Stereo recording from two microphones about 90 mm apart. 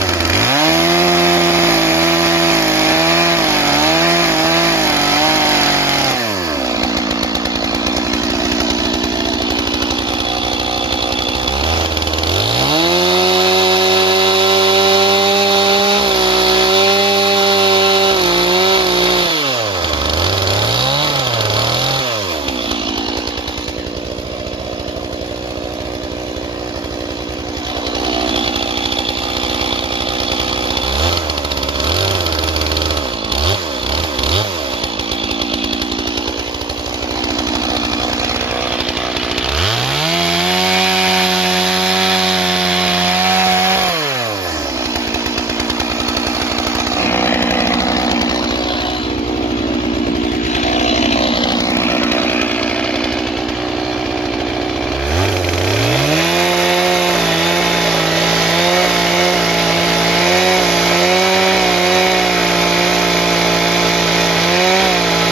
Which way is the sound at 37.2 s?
45° right (ahead or behind).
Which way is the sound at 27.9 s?
65° right (ahead or behind).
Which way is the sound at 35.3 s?
85° right.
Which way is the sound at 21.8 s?
65° right (ahead or behind).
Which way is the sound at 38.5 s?
15° right (ahead or behind).